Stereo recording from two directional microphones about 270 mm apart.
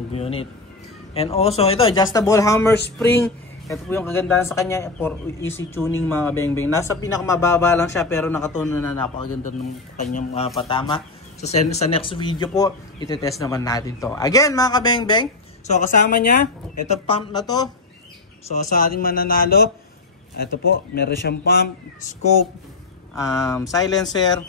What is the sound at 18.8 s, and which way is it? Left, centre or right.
Speech, left.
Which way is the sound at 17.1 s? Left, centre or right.
Centre.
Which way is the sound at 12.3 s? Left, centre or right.
Centre.